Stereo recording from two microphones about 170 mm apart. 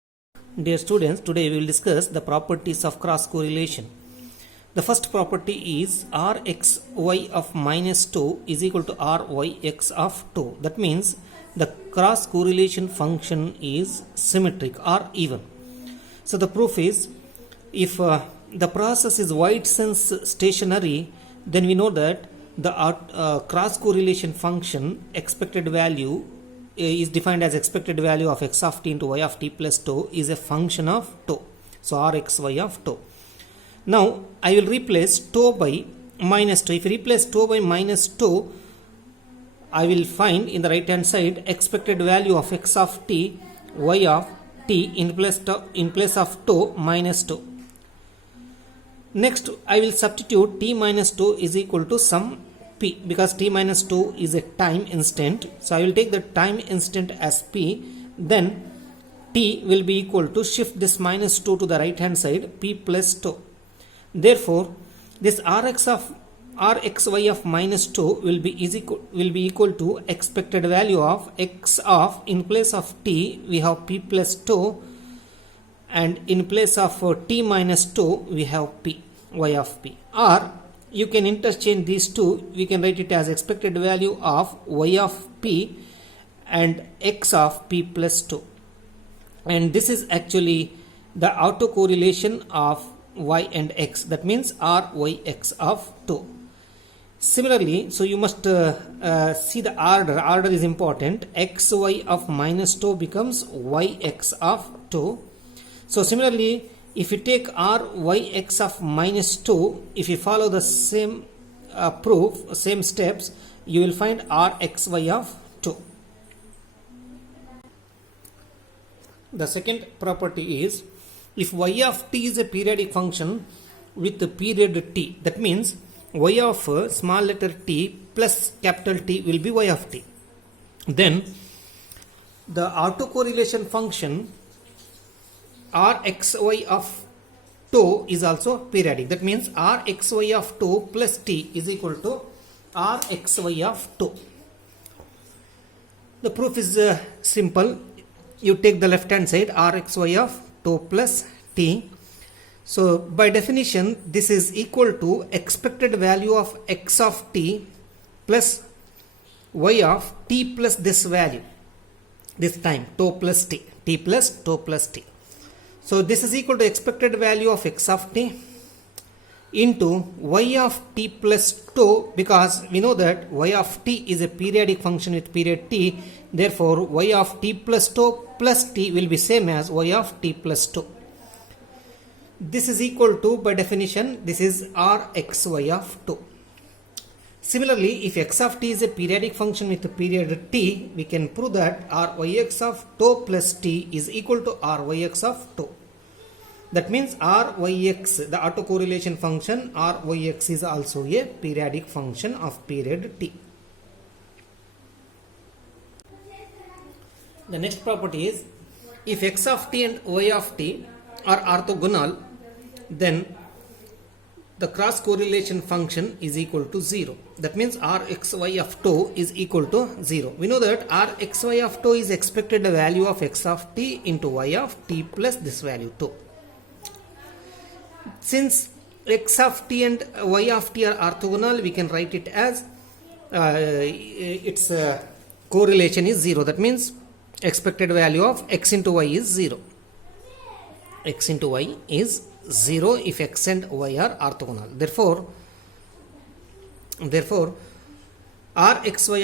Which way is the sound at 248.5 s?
60° right (ahead or behind).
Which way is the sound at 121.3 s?
45° right (ahead or behind).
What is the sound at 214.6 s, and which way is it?
Speech, 65° right (ahead or behind).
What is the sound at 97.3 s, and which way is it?
Speech, 35° right (ahead or behind).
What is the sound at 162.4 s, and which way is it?
A woman's voice, 55° right (ahead or behind).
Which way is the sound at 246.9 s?
60° right (ahead or behind).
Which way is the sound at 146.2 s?
50° right (ahead or behind).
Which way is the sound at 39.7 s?
35° right (ahead or behind).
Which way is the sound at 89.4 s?
30° right (ahead or behind).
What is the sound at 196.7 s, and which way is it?
A woman's voice, 45° right (ahead or behind).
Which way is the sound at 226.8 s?
60° right (ahead or behind).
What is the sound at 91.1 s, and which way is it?
Speech, 35° right (ahead or behind).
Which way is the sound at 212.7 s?
65° right (ahead or behind).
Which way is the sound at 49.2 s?
35° right (ahead or behind).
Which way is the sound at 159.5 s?
55° right (ahead or behind).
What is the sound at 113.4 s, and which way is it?
Speech, 30° right (ahead or behind).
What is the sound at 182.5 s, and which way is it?
A woman's voice, 45° right (ahead or behind).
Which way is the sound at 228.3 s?
60° right (ahead or behind).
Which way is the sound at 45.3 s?
35° right (ahead or behind).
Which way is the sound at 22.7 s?
40° right (ahead or behind).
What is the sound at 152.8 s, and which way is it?
Speech, 60° right (ahead or behind).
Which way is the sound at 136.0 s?
50° right (ahead or behind).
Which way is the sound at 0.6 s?
40° right (ahead or behind).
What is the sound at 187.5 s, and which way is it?
A woman's voice, 50° right (ahead or behind).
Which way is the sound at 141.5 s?
25° right (ahead or behind).